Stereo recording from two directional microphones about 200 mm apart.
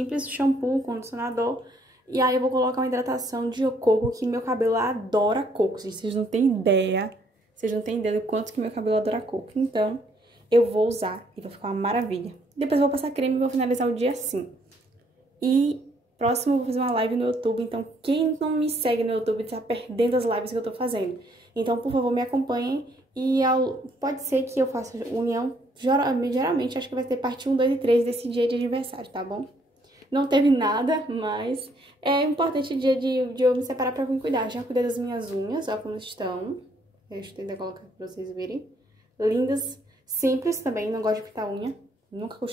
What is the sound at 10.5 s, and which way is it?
A woman's voice, 30° right (ahead or behind).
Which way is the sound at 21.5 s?
25° right (ahead or behind).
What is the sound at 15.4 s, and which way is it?
Speech, 45° right (ahead or behind).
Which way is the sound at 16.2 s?
30° right (ahead or behind).